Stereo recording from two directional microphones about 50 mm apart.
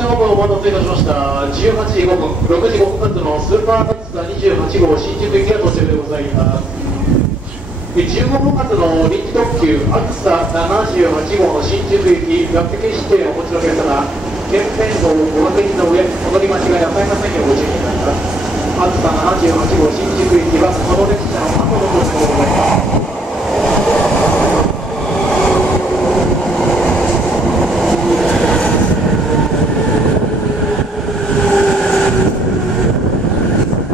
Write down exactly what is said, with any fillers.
お待たせいたしました。じゅうはちじごふん、ろくじごふん発のスーパーハツタにじゅうはちごう新宿行きが到着でございます。じゅうごふん発の臨時特急あずさななじゅうはちごうの新宿行き薬局指定をお持ちのお客様、券面号をお分けの上、お乗り間違いなさいませんようご注意ください。あずさななじゅうはちごう新宿行きはこの列車の後のご注意でございます。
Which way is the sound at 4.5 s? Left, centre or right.
Right.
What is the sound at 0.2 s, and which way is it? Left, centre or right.
Speech, centre.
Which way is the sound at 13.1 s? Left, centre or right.
Centre.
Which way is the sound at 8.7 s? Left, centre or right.
Right.